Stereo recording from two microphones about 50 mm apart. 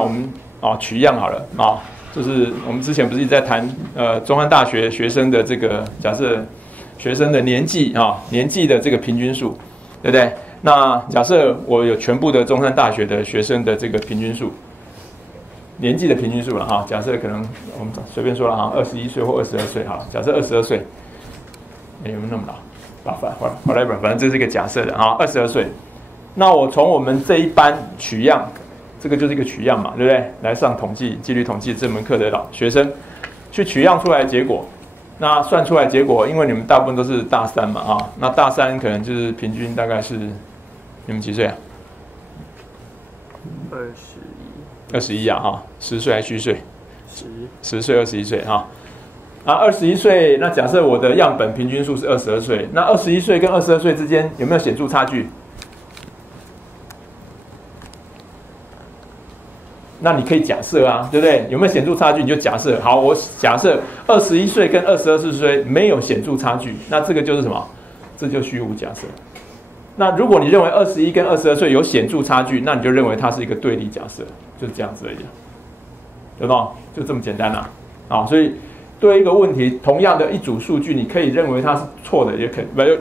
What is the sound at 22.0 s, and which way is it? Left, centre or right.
Speech, left.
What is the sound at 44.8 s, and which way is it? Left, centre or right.
A man's voice, left.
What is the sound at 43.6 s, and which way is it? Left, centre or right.
Speech, centre.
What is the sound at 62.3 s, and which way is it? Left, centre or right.
Speech, left.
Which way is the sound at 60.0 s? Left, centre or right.
Left.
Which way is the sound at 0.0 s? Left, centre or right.
Left.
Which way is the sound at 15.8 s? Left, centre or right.
Left.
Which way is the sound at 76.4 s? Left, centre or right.
Left.